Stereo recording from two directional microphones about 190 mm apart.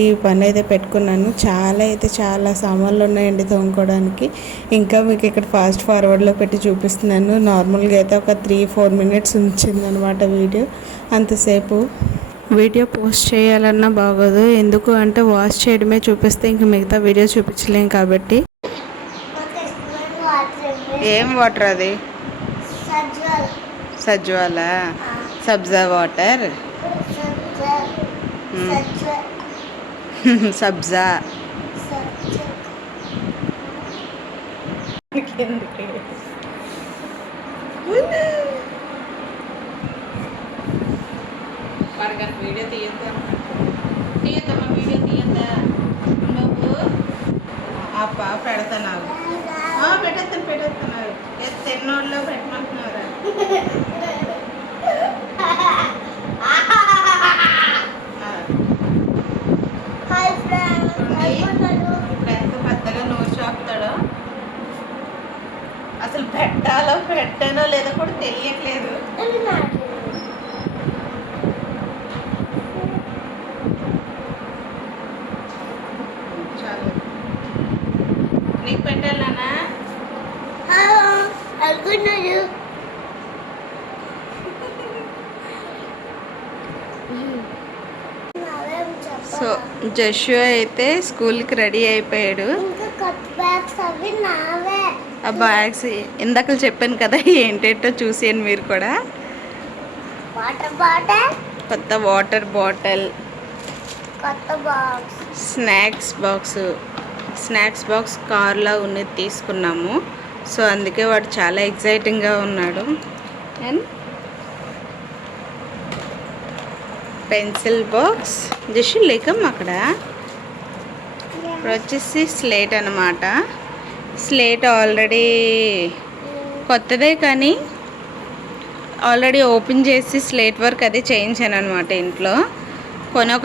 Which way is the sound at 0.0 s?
40° right (ahead or behind).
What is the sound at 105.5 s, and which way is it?
Speech, centre (ahead or behind).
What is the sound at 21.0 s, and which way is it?
Speech, 10° left (ahead or behind).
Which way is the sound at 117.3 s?
Centre (ahead or behind).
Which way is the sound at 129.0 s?
Centre (ahead or behind).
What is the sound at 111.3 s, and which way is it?
Speech, 5° right (ahead or behind).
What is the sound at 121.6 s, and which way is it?
Speech, 5° left (ahead or behind).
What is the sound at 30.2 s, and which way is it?
Speech, 20° left (ahead or behind).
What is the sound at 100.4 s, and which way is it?
Speech, 5° left (ahead or behind).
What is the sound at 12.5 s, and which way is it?
Speech, 60° right (ahead or behind).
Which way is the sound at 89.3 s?
5° left (ahead or behind).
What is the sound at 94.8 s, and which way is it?
Speech, 10° left (ahead or behind).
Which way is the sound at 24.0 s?
20° left (ahead or behind).